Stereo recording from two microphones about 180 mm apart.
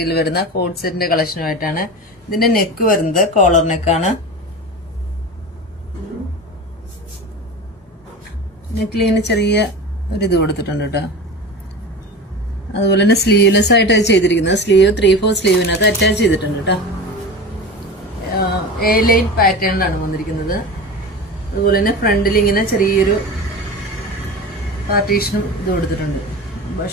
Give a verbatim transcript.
ഇതിൽ വരുന്ന കോഡ് സെറ്റിന്റെ കളക്ഷനുമായിട്ടാണ്. ഇതിന്റെ നെക്ക് വരുന്നത് കോളർ നെക്കാണ്. നെക്കിൽ ഇങ്ങനെ ചെറിയ ഒരു ഇത് കൊടുത്തിട്ടുണ്ട് കേട്ടോ. അതുപോലെ തന്നെ സ്ലീവ്ലെസ് ആയിട്ട് ചെയ്തിരിക്കുന്നത്. സ്ലീവ് ത്രീ ഫോർ സ്ലീവിനകത്ത് അറ്റാച്ച് ചെയ്തിട്ടുണ്ട് കേട്ടോ. എ ലൈൻ പാറ്റേണിലാണ് വന്നിരിക്കുന്നത്. അതുപോലെ തന്നെ ഫ്രണ്ടിൽ ഇങ്ങനെ ചെറിയൊരു പാർട്ടീഷനും ഇത് കൊടുത്തിട്ടുണ്ട്.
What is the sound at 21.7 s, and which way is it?
A woman's voice, 55° left (ahead or behind).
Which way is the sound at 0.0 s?
60° left (ahead or behind).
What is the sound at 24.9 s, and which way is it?
A woman's voice, 55° left (ahead or behind).